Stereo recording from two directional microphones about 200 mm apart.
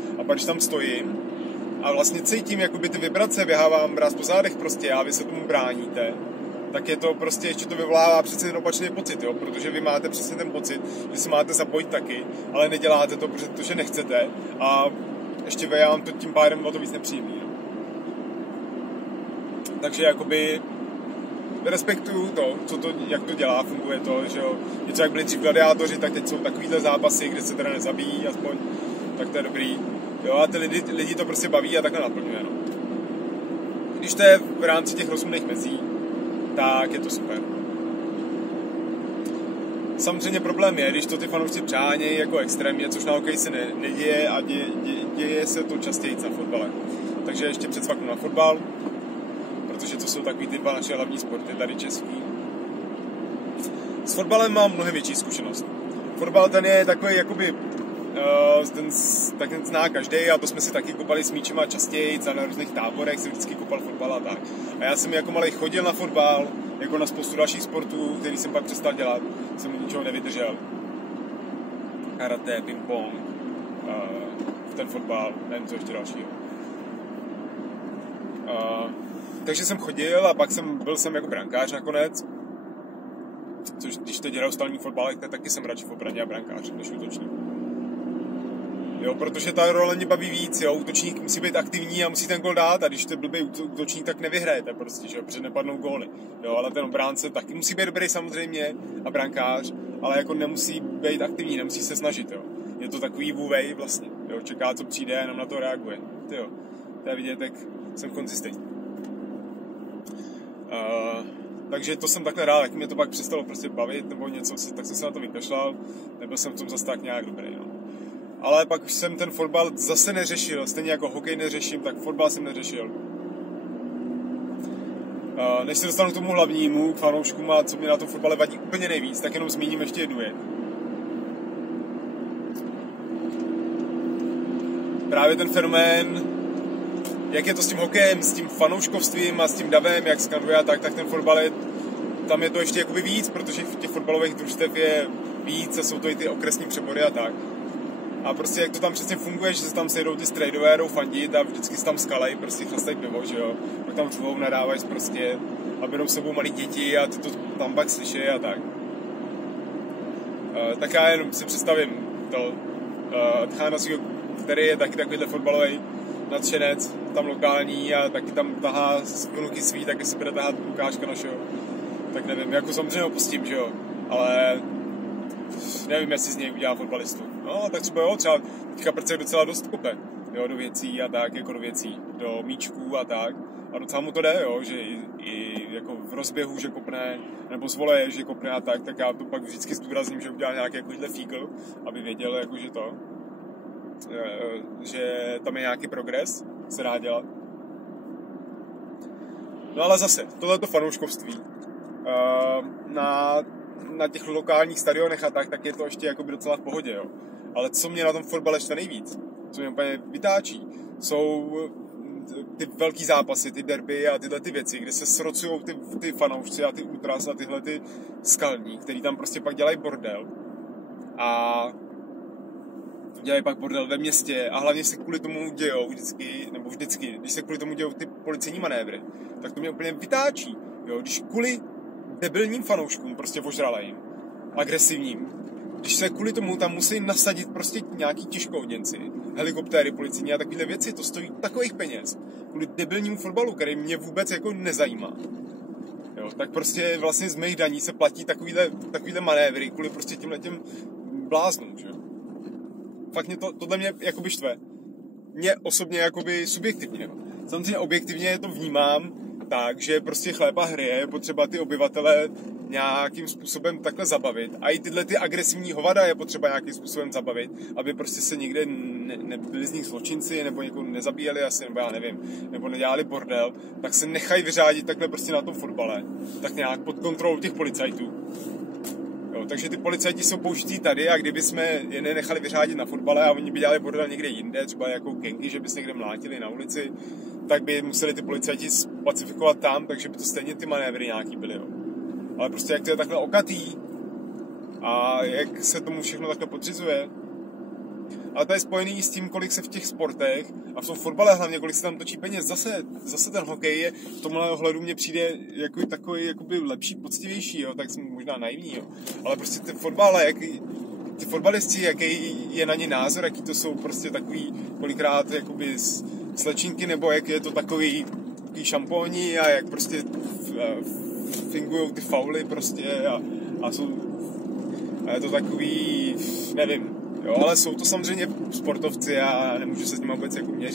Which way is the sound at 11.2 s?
Centre (ahead or behind).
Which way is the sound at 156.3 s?
Centre (ahead or behind).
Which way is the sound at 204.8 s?
20° right (ahead or behind).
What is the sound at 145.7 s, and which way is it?
Speech, centre (ahead or behind).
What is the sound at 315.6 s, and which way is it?
Speech, centre (ahead or behind).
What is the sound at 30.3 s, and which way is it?
Speech, centre (ahead or behind).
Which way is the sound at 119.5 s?
Centre (ahead or behind).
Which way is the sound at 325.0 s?
Centre (ahead or behind).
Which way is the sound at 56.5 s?
15° right (ahead or behind).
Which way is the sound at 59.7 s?
Centre (ahead or behind).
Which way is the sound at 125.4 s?
Centre (ahead or behind).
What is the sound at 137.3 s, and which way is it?
Speech, centre (ahead or behind).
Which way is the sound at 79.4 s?
Centre (ahead or behind).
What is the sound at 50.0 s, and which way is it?
Speech, centre (ahead or behind).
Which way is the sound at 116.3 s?
Centre (ahead or behind).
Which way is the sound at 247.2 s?
Centre (ahead or behind).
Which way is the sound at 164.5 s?
Centre (ahead or behind).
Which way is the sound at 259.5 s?
Centre (ahead or behind).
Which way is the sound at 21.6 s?
Centre (ahead or behind).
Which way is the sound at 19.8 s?
Centre (ahead or behind).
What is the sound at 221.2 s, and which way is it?
Speech, 5° right (ahead or behind).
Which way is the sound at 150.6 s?
Centre (ahead or behind).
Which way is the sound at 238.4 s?
Centre (ahead or behind).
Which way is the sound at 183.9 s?
5° right (ahead or behind).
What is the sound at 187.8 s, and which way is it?
Speech, 5° right (ahead or behind).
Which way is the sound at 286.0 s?
Centre (ahead or behind).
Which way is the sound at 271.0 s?
Centre (ahead or behind).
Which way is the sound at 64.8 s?
Centre (ahead or behind).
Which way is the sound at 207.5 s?
Centre (ahead or behind).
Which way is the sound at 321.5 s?
Centre (ahead or behind).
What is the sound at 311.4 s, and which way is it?
Speech, centre (ahead or behind).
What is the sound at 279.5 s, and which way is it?
Speech, centre (ahead or behind).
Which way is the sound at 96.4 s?
5° right (ahead or behind).